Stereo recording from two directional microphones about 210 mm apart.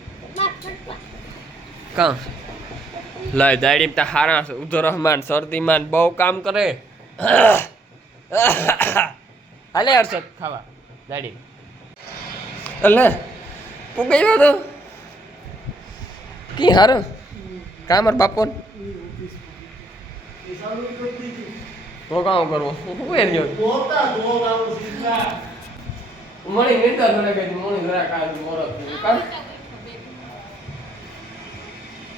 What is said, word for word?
કાં લાય દાડીમ તા હારા ઉધો રહેમાન શરદીમાન બહુ કામ કરે. હાલે હર્ષદ ખાવા દાડી એટલે તું ગયો તો કી હારો કા માર બાપો તો કામ કરવો હું એ ગયો મણી નીંદર મને કઈ મણી જરા કાલ મોરત કા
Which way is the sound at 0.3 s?
30° left (ahead or behind).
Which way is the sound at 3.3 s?
5° left (ahead or behind).